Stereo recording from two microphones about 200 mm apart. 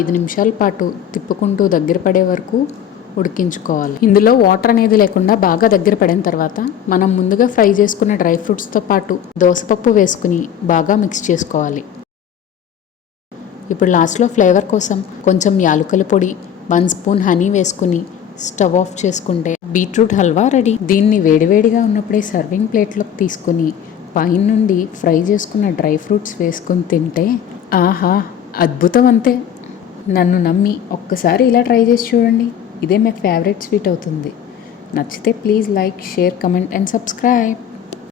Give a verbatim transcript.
ఐదు నిమిషాల పాటు తిప్పుకుంటూ దగ్గర పడే వరకు ఉడికించుకోవాలి. ఇందులో వాటర్ అనేది లేకుండా బాగా దగ్గర పడిన తర్వాత మనం ముందుగా ఫ్రై చేసుకున్న డ్రై ఫ్రూట్స్తో పాటు దోసపప్పు వేసుకుని బాగా మిక్స్ చేసుకోవాలి. ఇప్పుడు లాస్ట్లో ఫ్లేవర్ కోసం కొంచెం యాలకుల పొడి, వన్ స్పూన్ హనీ వేసుకుని స్టవ్ ఆఫ్ చేసుకుంటే బీట్రూట్ హల్వా రెడీ. దీన్ని వేడివేడిగా ఉన్నప్పుడే సర్వింగ్ ప్లేట్లోకి తీసుకుని పైన నుండి ఫ్రై చేసుకున్న డ్రై ఫ్రూట్స్ వేసుకుని తింటే ఆహా అద్భుతం అంతే. నన్ను నమ్మి ఒక్కసారి ఇలా ట్రై చేసి చూడండి. ఇదే మీ ఫేవరెట్ స్వీట్ అవుతుంది. నచ్చితే please like, share, comment and subscribe.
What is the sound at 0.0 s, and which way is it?
A woman's voice, 45° left (ahead or behind).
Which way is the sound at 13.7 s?
40° left (ahead or behind).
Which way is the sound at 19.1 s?
35° left (ahead or behind).